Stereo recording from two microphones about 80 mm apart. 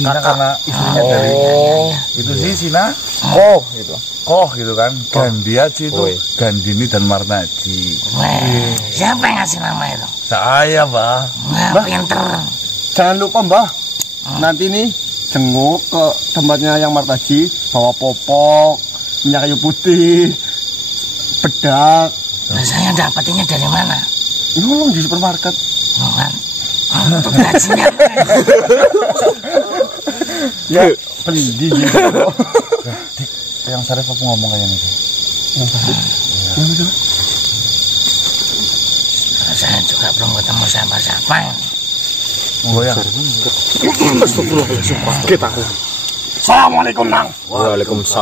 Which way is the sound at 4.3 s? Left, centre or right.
Left.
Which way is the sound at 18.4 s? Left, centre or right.
Right.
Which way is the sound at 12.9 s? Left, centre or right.
Centre.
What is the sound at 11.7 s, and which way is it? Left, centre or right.
Speech, centre.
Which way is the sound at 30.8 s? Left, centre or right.
Centre.